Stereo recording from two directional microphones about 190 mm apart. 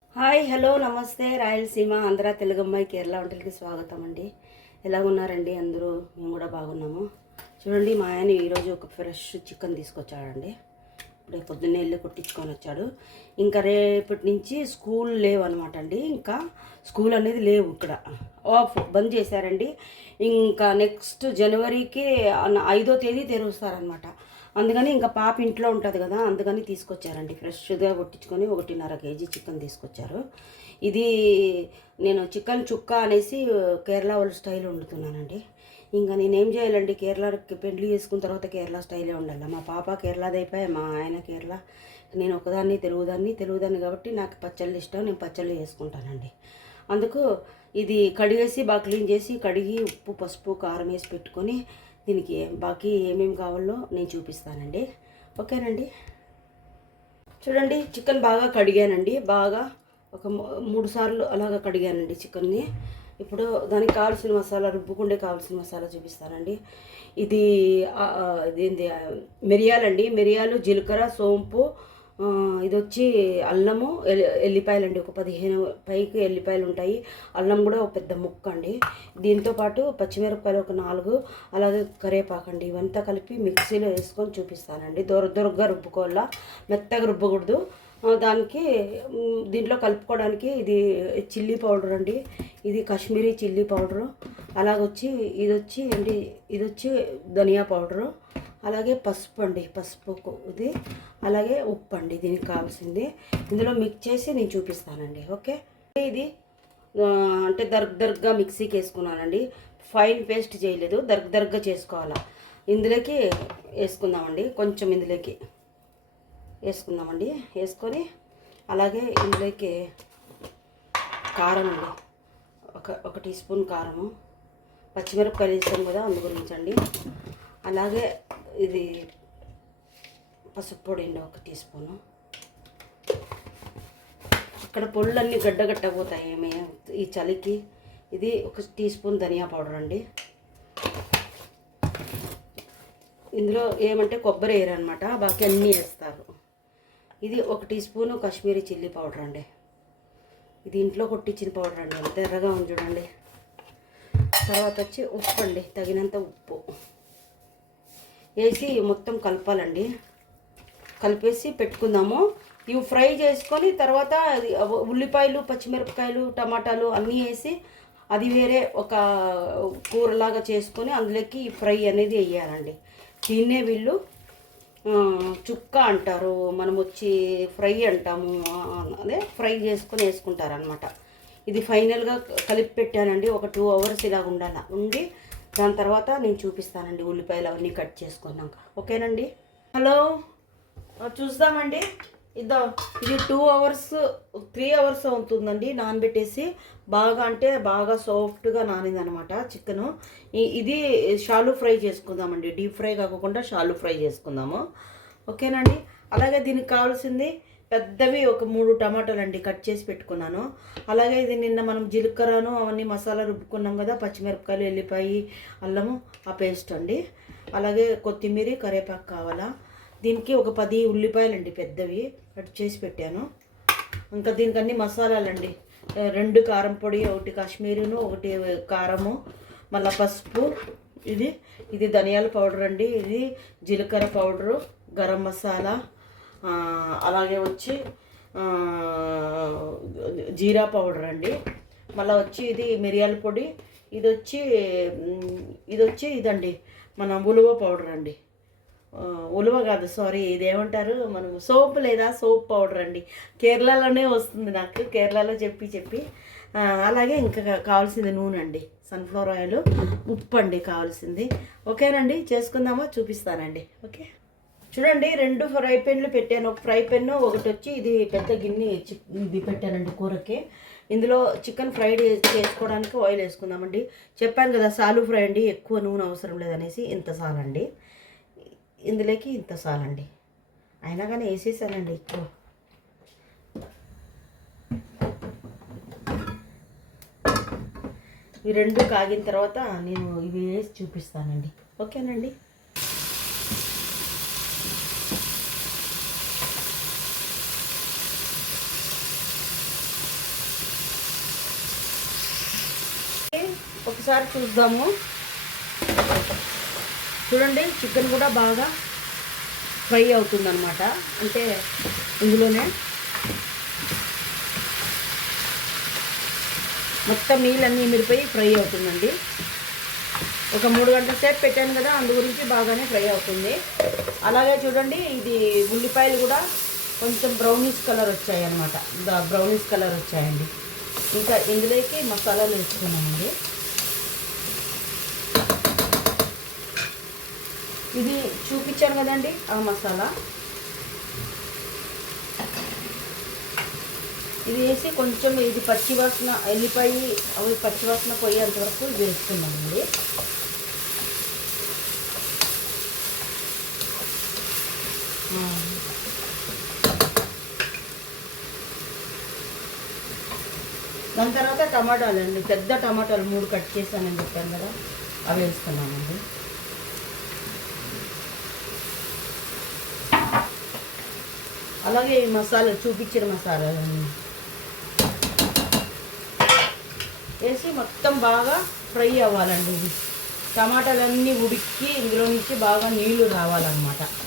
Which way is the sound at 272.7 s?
45° left (ahead or behind).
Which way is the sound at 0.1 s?
40° left (ahead or behind).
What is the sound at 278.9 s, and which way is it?
Speech, 45° left (ahead or behind).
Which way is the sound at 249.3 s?
40° left (ahead or behind).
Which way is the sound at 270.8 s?
45° left (ahead or behind).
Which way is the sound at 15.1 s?
35° left (ahead or behind).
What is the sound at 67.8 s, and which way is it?
Speech, 40° left (ahead or behind).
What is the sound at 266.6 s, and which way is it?
Speech, 50° left (ahead or behind).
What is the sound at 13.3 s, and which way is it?
A woman's voice, 40° left (ahead or behind).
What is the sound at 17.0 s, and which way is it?
A woman's voice, 35° left (ahead or behind).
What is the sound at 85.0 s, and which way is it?
Speech, 35° left (ahead or behind).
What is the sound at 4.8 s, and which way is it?
A woman's voice, 40° left (ahead or behind).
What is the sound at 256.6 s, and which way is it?
Speech, 40° left (ahead or behind).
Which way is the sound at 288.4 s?
40° left (ahead or behind).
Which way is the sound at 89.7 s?
35° left (ahead or behind).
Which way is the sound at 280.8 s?
45° left (ahead or behind).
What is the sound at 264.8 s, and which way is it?
Speech, 50° left (ahead or behind).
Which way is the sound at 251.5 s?
40° left (ahead or behind).